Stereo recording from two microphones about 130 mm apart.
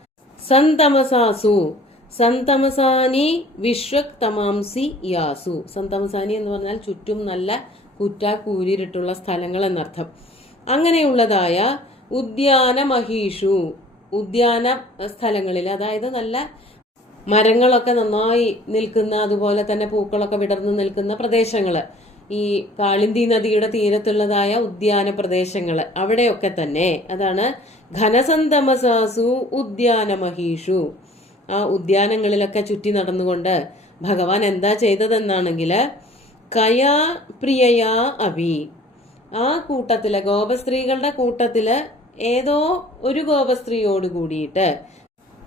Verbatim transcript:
സന്തമസാസു സന്തമസാനി വിശ്വക്തമാംസി യാസു. സന്തമസാനി എന്ന് പറഞ്ഞാൽ ചുറ്റും നല്ല കുറ്റ കൂരിരുട്ടുള്ള സ്ഥലങ്ങൾ എന്നർത്ഥം. അങ്ങനെയുള്ളതായ ഉദ്യാന മഹീഷു ഉദ്യാന സ്ഥലങ്ങളിൽ, അതായത് നല്ല മരങ്ങളൊക്കെ നന്നായി നിൽക്കുന്ന, അതുപോലെ തന്നെ പൂക്കളൊക്കെ വിടർന്നു നിൽക്കുന്ന പ്രദേശങ്ങള്, ഈ കാളിന്തി നദിയുടെ തീരത്തുള്ളതായ ഉദ്യാന പ്രദേശങ്ങള്, അവിടെയൊക്കെ തന്നെ അതാണ് ഘനസന്തമസാസു ഉദ്യാന മഹീഷു. ആ ഉദ്യാനങ്ങളിലൊക്കെ ചുറ്റി നടന്നുകൊണ്ട് ഭഗവാൻ എന്താ ചെയ്തതെന്നാണെങ്കിൽ കയാ പ്രിയയാ അഭി, ആ കൂട്ടത്തില് ഗോപസ്ത്രീകളുടെ കൂട്ടത്തില് ഏതോ ഒരു ഗോപസ്ത്രീയോട് കൂടിയിട്ട്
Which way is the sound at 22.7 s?
55° left (ahead or behind).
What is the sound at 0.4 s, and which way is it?
A woman's voice, 45° left (ahead or behind).